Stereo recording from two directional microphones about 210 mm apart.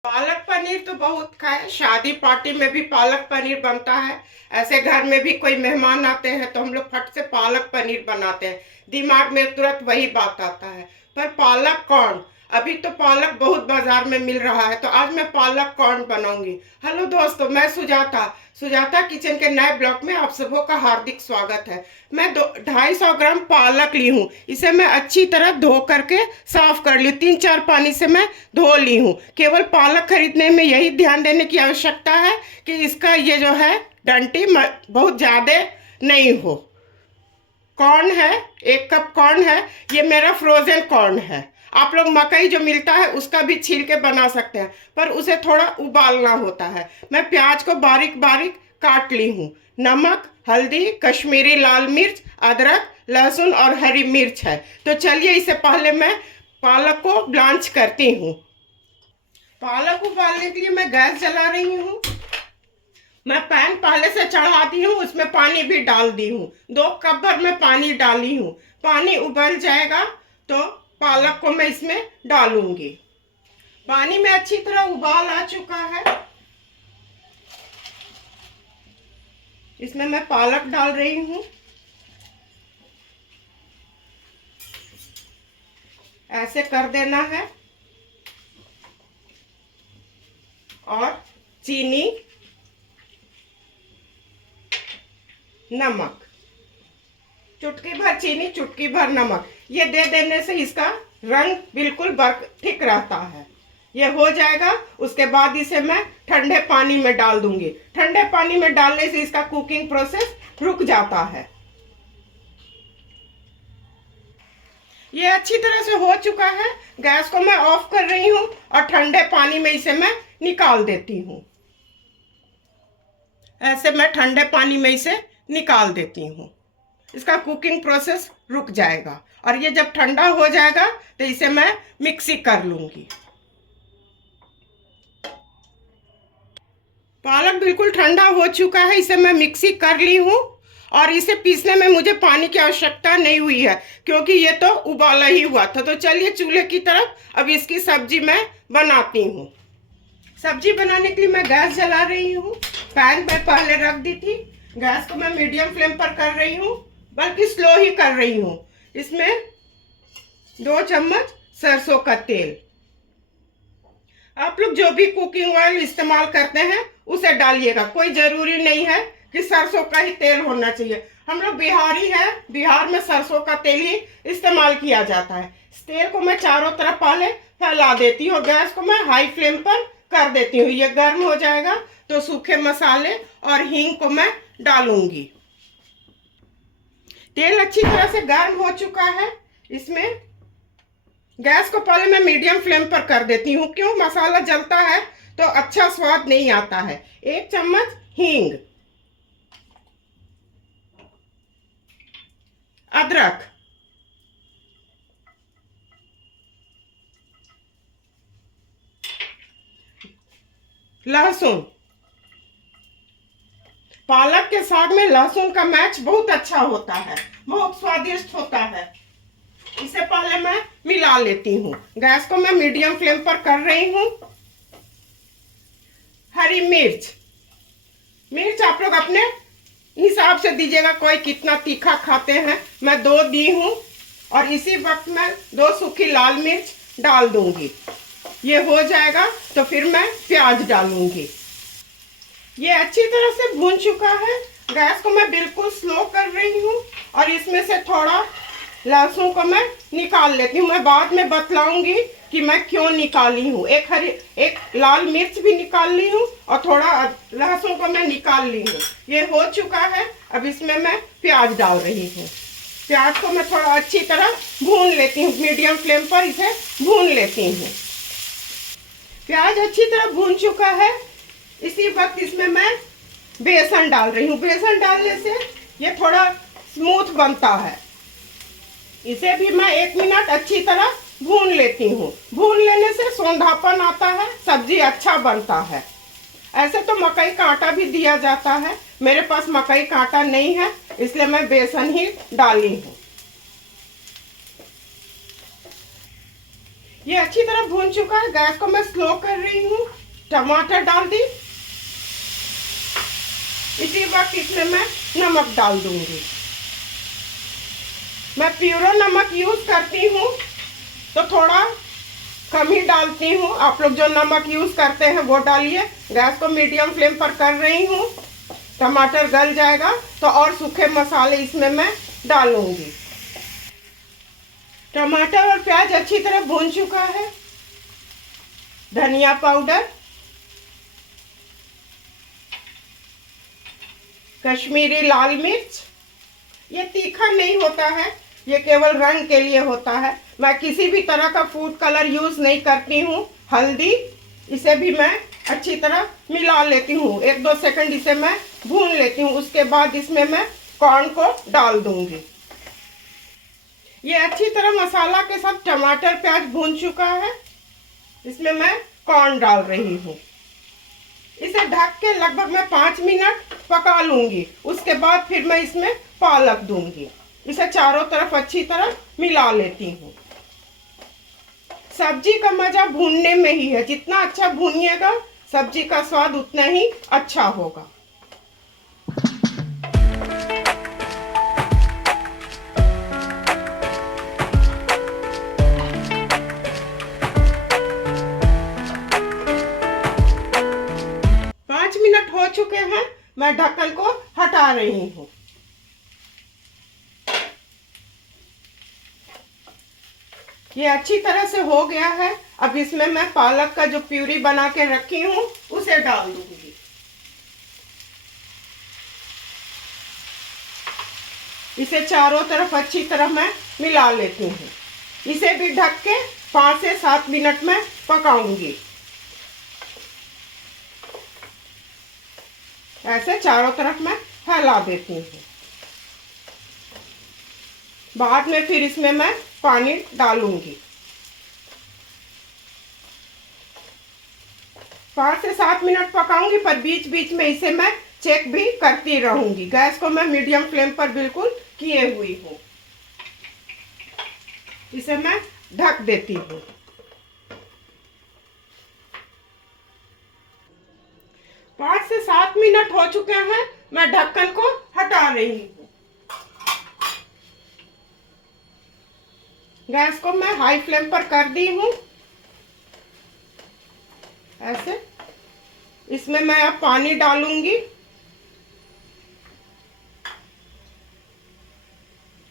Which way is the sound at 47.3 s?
40° left (ahead or behind).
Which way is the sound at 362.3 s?
35° left (ahead or behind).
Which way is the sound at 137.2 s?
45° left (ahead or behind).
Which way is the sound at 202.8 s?
50° left (ahead or behind).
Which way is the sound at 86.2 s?
35° left (ahead or behind).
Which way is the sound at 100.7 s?
35° left (ahead or behind).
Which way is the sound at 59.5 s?
55° left (ahead or behind).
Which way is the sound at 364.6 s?
30° left (ahead or behind).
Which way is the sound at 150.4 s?
55° left (ahead or behind).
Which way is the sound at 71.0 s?
50° left (ahead or behind).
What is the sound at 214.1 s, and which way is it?
A woman's voice, 40° left (ahead or behind).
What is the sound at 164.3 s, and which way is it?
Speech, 45° left (ahead or behind).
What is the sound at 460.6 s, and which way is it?
A woman's voice, 25° left (ahead or behind).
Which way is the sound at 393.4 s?
30° left (ahead or behind).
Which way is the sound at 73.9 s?
55° left (ahead or behind).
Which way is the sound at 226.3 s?
45° left (ahead or behind).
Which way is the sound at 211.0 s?
50° left (ahead or behind).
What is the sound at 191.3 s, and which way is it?
A woman's voice, 50° left (ahead or behind).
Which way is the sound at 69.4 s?
50° left (ahead or behind).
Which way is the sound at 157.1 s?
50° left (ahead or behind).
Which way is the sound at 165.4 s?
45° left (ahead or behind).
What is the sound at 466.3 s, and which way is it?
A woman's voice, 25° left (ahead or behind).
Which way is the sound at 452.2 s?
40° left (ahead or behind).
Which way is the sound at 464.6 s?
30° left (ahead or behind).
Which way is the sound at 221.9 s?
45° left (ahead or behind).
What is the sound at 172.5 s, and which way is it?
A woman's voice, 45° left (ahead or behind).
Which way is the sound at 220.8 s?
55° left (ahead or behind).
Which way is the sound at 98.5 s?
40° left (ahead or behind).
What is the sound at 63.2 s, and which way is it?
A woman's voice, 50° left (ahead or behind).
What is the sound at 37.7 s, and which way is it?
Speech, 40° left (ahead or behind).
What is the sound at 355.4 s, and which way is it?
A woman's voice, 30° left (ahead or behind).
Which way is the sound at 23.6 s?
45° left (ahead or behind).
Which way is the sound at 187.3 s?
60° left (ahead or behind).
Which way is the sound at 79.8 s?
40° left (ahead or behind).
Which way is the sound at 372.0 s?
30° left (ahead or behind).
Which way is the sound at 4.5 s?
40° left (ahead or behind).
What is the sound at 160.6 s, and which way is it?
Speech, 50° left (ahead or behind).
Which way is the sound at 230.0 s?
45° left (ahead or behind).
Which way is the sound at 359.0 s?
35° left (ahead or behind).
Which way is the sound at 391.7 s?
55° left (ahead or behind).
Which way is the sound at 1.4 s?
55° left (ahead or behind).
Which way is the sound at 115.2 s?
55° left (ahead or behind).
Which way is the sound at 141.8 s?
45° left (ahead or behind).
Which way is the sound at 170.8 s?
40° left (ahead or behind).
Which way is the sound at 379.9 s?
Centre (ahead or behind).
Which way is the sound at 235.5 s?
45° left (ahead or behind).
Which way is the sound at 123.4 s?
60° left (ahead or behind).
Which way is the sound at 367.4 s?
30° left (ahead or behind).